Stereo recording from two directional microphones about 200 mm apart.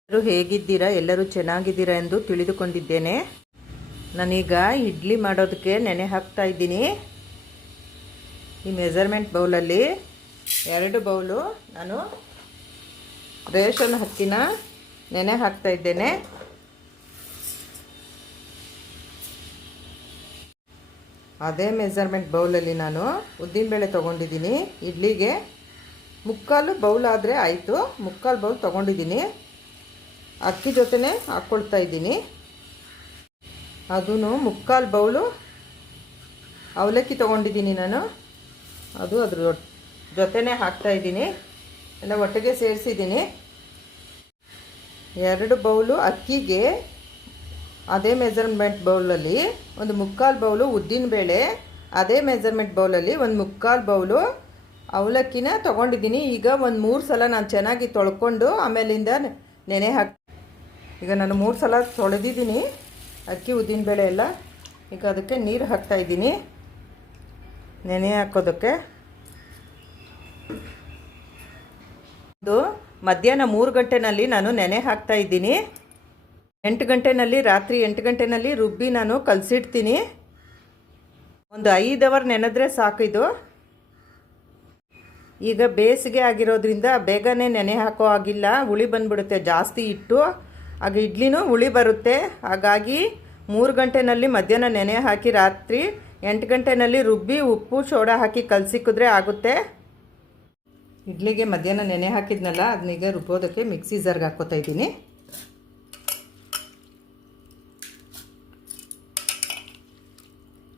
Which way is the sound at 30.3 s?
20° left (ahead or behind).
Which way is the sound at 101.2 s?
20° left (ahead or behind).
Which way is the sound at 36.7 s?
15° left (ahead or behind).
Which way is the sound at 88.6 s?
10° left (ahead or behind).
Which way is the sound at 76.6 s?
10° left (ahead or behind).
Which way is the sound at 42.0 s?
15° left (ahead or behind).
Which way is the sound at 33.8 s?
15° left (ahead or behind).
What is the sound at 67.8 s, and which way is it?
Speech, 10° left (ahead or behind).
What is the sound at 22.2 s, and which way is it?
Speech, 15° left (ahead or behind).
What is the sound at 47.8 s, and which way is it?
A woman's voice, 20° left (ahead or behind).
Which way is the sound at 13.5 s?
20° left (ahead or behind).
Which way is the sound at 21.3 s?
15° left (ahead or behind).